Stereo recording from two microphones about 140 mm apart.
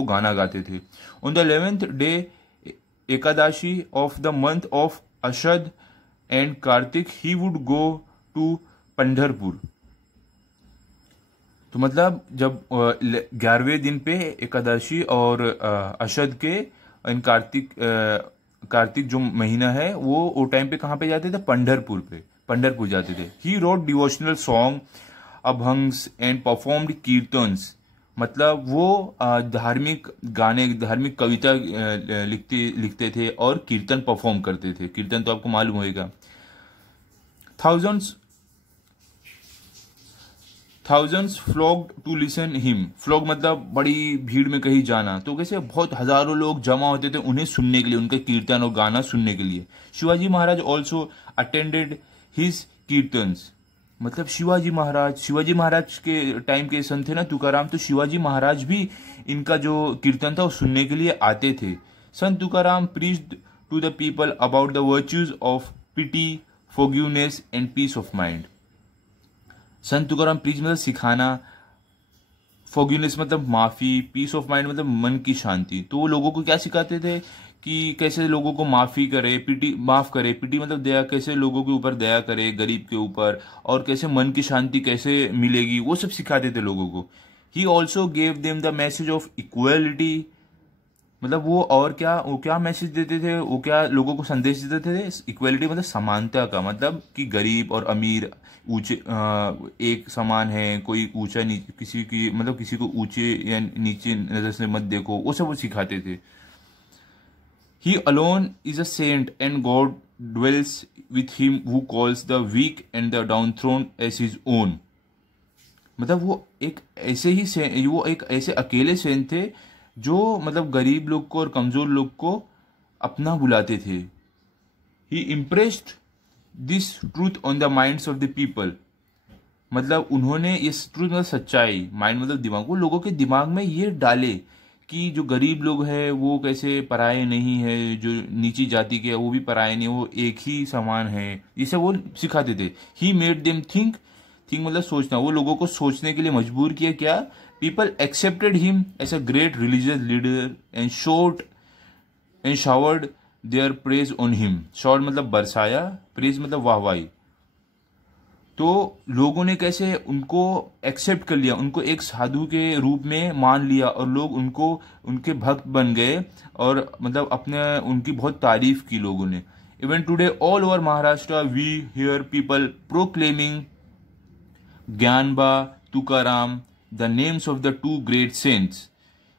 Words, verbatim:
गाना गाते थे। On the eleventh day Ekadashi of the month of अशद and Kartik he would go to Pandharpur. तो मतलब जब ग्यारहवें दिन पे एकादशी और अशद के एंड कार्तिक कार्तिक जो महीना है वो वो टाइम पे कहाँ पे जाते थे? पंढरपुर पे पंढरपुर जाते थे। He wrote devotional song अभंग्स and performed kirtans. मतलब वो धार्मिक गाने धार्मिक कविता लिखते लिखते थे और कीर्तन परफॉर्म करते थे। कीर्तन तो आपको मालूम होगा। Thousands thousands फ्लॉक्ड to listen him. Flog मतलब बड़ी भीड़ में कहीं जाना, तो कैसे बहुत हजारों लोग जमा होते थे उन्हें सुनने के लिए, उनके कीर्तन और गाना सुनने के लिए। Shivaji Maharaj also attended his kirtans. मतलब शिवाजी महाराज शिवाजी महाराज के टाइम के संत थे ना तुकाराम, तो शिवाजी महाराज भी इनका जो कीर्तन था वो सुनने के लिए आते थे। संत Tukaram preached to the people about the virtues of pity, forgiveness and piece of mind. Sant Tukaram preach मतलब सिखाना, फॉरगिवनेस मतलब माफी, पीस ऑफ माइंड मतलब मन की शांति। तो वो लोगों को क्या सिखाते थे कि कैसे लोगों को माफी करे, पिटी माफ करे, पिटी मतलब दया, कैसे लोगों के ऊपर दया करे, गरीब के ऊपर, और कैसे मन की शांति कैसे मिलेगी, वो सब सिखाते थे लोगों को। He also gave them the message of equality. मतलब वो और क्या वो क्या मैसेज देते थे, वो क्या लोगों को संदेश देते थे? इक्वलिटी मतलब समानता का, मतलब कि गरीब और अमीर ऊंचे एक समान है, कोई ऊंचा नीचे किसी की मतलब किसी को ऊंचे या नीचे नजर से मत देखो, वो सब वो सिखाते थे। He alone is a saint and God dwells with him who calls the weak and the downtrodden as his own। मतलब वो एक ऐसे ही वो एक ऐसे अकेले सेंट थे जो मतलब गरीब लोग को और कमजोर लोग को अपना बुलाते थे। He impressed this truth on the minds of the people। मतलब उन्होंने इस ट्रूथ मतलब सच्चाई, माइंड मतलब दिमाग, वो लोगों के दिमाग में ये डाले कि जो गरीब लोग हैं वो कैसे पराये नहीं है, जो नीची जाति के है वो भी पराये नहीं, वो एक ही समान है, ये सब वो सिखाते थे। He made them think, think मतलब सोचना, वो लोगों को सोचने के लिए मजबूर किया। क्या? People accepted him as a great religious leader and Schott and showered there praise on him. Short मतलब बरसाया, प्रेज मतलब वाहवाही। तो लोगों ने कैसे उनको एक्सेप्ट कर लिया, उनको एक साधु के रूप में मान लिया और लोग उनको उनके भक्त बन गए और मतलब अपने उनकी बहुत तारीफ की लोगों ने। Even today all over Maharashtra we hear people proclaiming Dnyanba, Tukaram, the names of the two great cents.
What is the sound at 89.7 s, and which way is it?
Speech, 25° left (ahead or behind).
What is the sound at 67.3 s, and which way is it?
Speech, 30° left (ahead or behind).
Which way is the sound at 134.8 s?
30° left (ahead or behind).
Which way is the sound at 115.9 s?
35° left (ahead or behind).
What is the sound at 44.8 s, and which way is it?
Speech, 30° left (ahead or behind).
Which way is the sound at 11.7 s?
30° left (ahead or behind).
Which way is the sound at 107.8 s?
35° left (ahead or behind).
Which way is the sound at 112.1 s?
30° left (ahead or behind).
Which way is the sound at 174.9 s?
35° left (ahead or behind).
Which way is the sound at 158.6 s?
30° left (ahead or behind).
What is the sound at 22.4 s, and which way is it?
A man's voice, 25° left (ahead or behind).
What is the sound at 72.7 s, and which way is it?
Speech, 35° left (ahead or behind).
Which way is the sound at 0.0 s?
20° left (ahead or behind).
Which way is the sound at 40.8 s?
35° left (ahead or behind).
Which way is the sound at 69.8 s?
35° left (ahead or behind).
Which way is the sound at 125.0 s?
50° left (ahead or behind).